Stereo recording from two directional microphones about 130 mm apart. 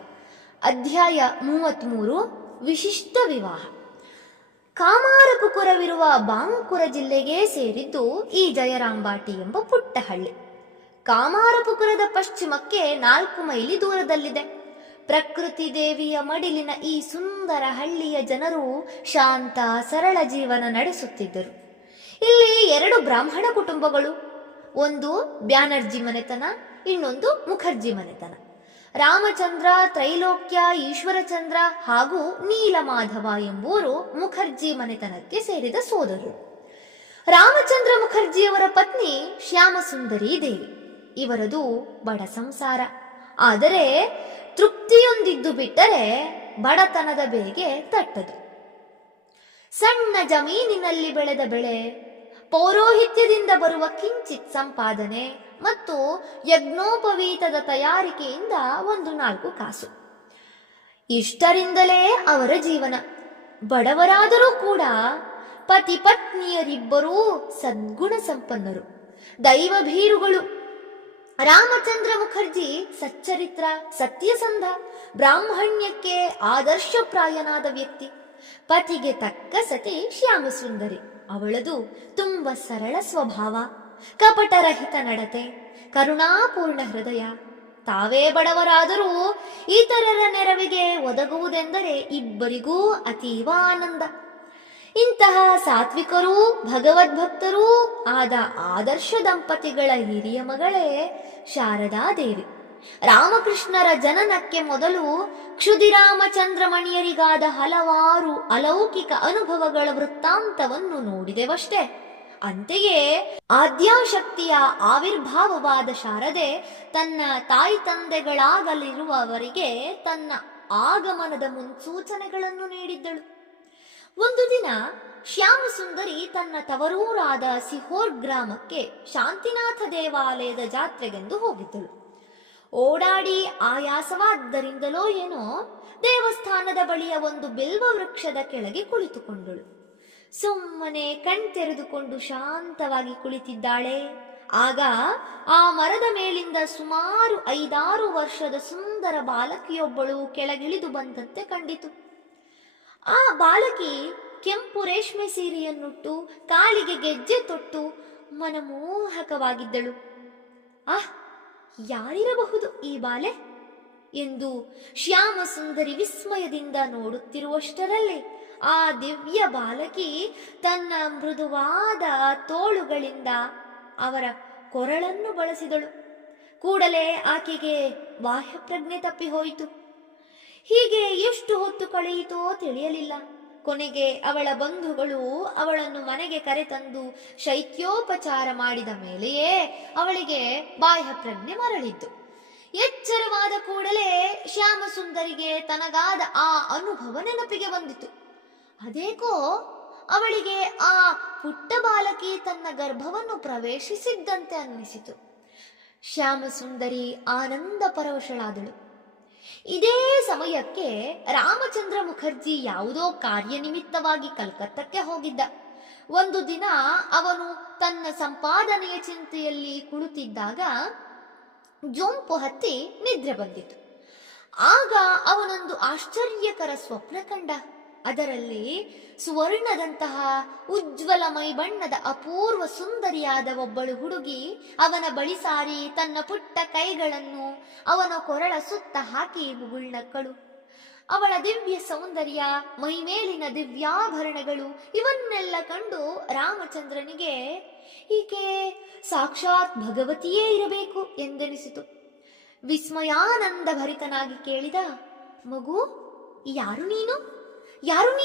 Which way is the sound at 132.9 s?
40° left (ahead or behind).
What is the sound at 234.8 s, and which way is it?
A woman's voice, 35° left (ahead or behind).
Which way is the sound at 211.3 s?
35° left (ahead or behind).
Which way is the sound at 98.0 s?
40° left (ahead or behind).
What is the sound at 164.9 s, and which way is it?
A woman's voice, 45° left (ahead or behind).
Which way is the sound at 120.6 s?
40° left (ahead or behind).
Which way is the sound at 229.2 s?
35° left (ahead or behind).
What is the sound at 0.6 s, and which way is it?
A woman's voice, 30° left (ahead or behind).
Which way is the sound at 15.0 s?
25° left (ahead or behind).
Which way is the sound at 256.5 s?
40° left (ahead or behind).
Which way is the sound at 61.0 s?
30° left (ahead or behind).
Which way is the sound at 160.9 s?
45° left (ahead or behind).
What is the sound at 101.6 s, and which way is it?
Child singing, 40° left (ahead or behind).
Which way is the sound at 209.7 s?
40° left (ahead or behind).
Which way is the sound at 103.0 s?
40° left (ahead or behind).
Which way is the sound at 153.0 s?
50° left (ahead or behind).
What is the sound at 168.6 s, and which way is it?
A woman's voice, 50° left (ahead or behind).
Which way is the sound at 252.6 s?
25° left (ahead or behind).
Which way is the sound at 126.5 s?
40° left (ahead or behind).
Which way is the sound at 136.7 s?
40° left (ahead or behind).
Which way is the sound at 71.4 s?
35° left (ahead or behind).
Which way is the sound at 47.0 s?
25° left (ahead or behind).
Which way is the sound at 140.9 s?
40° left (ahead or behind).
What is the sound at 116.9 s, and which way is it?
A woman's voice, 40° left (ahead or behind).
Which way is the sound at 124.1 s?
40° left (ahead or behind).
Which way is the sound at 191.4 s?
30° left (ahead or behind).